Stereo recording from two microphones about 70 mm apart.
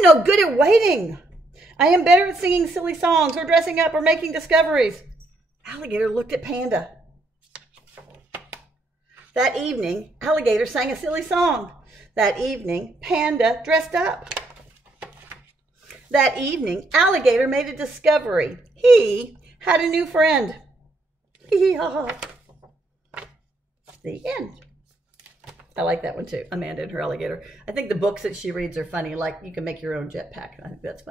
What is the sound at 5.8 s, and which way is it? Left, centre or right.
A woman's voice, centre.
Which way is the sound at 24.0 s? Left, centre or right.
Centre.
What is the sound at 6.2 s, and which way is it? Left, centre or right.
A woman's voice, centre.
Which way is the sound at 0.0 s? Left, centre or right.
Centre.